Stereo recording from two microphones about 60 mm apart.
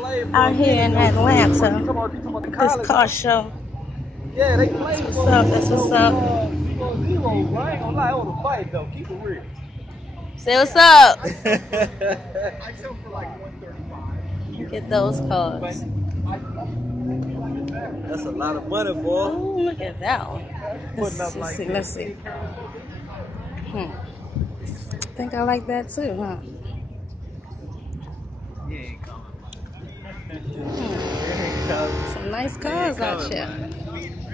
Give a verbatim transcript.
out here in Atlanta. This car show. Yeah, they played. What's up? That's what's up. Zero. I ain't gonna lie, I want to fight though. Keep it real. Say what's up. I sell for like one thirty-five. Look at those cars. That's a lot of money, boy. Oh, look at that one. Let's, let's like see. Let's see. Hmm. I think I like that too, huh? You ain't coming. Hmm. Some nice cars out here.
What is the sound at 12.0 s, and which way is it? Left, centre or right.
Speech, right.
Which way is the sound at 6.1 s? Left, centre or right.
Centre.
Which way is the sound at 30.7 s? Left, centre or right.
Right.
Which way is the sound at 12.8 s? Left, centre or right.
Centre.